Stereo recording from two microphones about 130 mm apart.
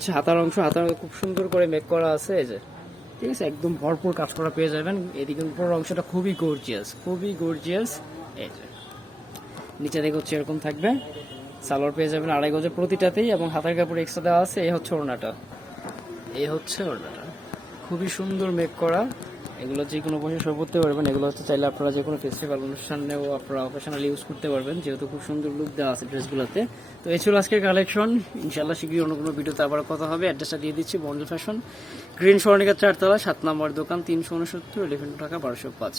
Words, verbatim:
হাতার অংশ হাতার খুব সুন্দর করে মেক করা আছে, এই যে ঠিক আছে, একদম ভরপুর কাজ করা পেয়ে যাবেন। এদিকে উপরের অংশটা খুবই গর্জিয়াস, খুবই গর্জিয়াস। এই যে নিচে দেখে হচ্ছে এরকম থাকবে, সালোয়ার পেয়ে যাবেন আড়াই গজের প্রতিটাতেই, এবং হাতার কাপড় এক্সট্রা দেওয়া আছে। এই হচ্ছে ওড়নাটা, এই হচ্ছে ওড়নাটা, খুবই সুন্দর মেক করা। এগুলো যে কোনো বয়সে সব করতে পারবেন। এগুলো হচ্ছে চাইলে আপনারা যে কোনো ফেস্টিভ্যাল অনুষ্ঠানেও আপনারা অকেশনালি ইউজ করতে পারবেন, যেহেতু খুব সুন্দর লুক দেওয়া আছে ড্রেসগুলোতে। তো এই ছিল আজকের কালেকশন। ইনশাল্লাহ শীঘ্রই অন্য কোনো ভিডিওতে আবার কথা হবে। অ্যাড্রেসটা দিয়ে দিচ্ছি, বন্ডেল ফ্যাশন, গ্রিন স্বর্ণিকা চারতলা, সাত নম্বর দোকান, তিনশো উনসত্তর, এলিফেন্ট ঢাকা, বারোশো পাঁচ।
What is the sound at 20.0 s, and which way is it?
Speech, 5° right (ahead or behind).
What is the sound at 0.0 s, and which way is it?
Speech, 5° right (ahead or behind).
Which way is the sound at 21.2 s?
25° right (ahead or behind).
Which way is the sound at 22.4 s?
10° right (ahead or behind).